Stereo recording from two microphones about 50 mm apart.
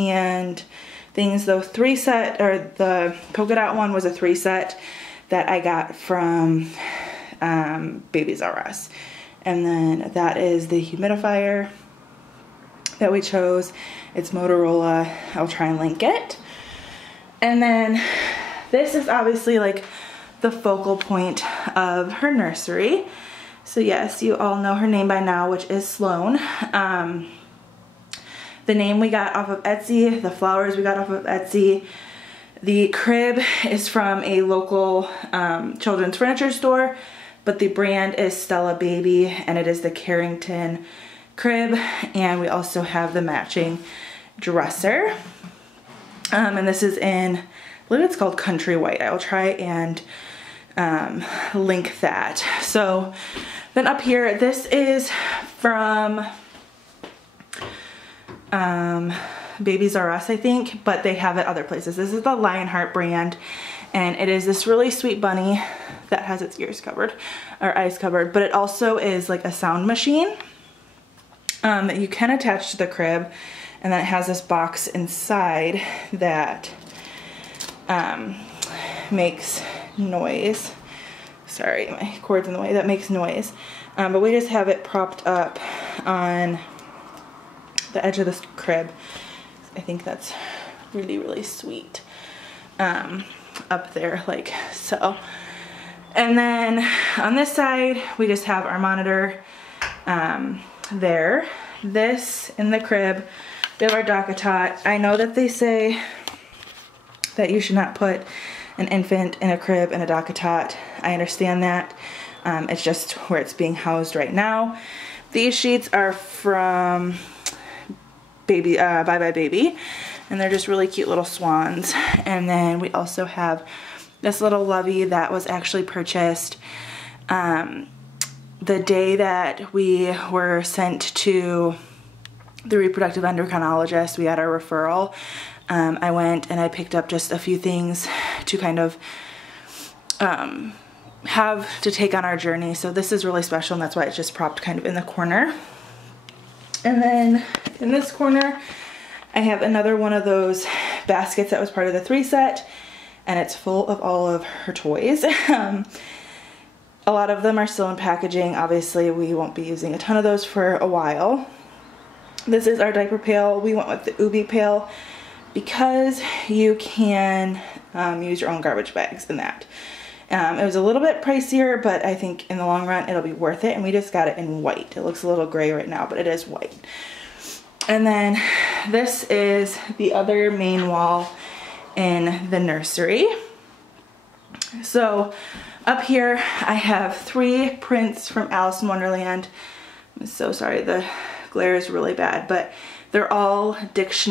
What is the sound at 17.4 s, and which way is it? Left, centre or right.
Speech, centre.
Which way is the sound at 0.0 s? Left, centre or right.
Centre.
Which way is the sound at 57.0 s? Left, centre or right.
Centre.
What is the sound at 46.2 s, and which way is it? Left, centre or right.
Speech, centre.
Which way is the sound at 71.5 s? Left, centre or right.
Centre.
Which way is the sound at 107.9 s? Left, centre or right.
Centre.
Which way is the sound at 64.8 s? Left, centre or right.
Centre.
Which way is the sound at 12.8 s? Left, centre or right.
Centre.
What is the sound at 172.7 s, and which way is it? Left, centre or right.
Speech, centre.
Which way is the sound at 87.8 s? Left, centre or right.
Centre.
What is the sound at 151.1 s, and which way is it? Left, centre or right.
A woman's voice, centre.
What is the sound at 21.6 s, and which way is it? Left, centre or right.
Speech, centre.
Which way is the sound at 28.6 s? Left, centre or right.
Centre.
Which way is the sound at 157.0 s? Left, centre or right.
Centre.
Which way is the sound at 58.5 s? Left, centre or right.
Centre.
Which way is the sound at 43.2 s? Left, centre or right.
Centre.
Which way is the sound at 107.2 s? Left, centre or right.
Centre.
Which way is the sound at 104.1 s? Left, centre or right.
Centre.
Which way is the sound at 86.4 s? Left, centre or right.
Centre.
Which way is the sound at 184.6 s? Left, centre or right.
Centre.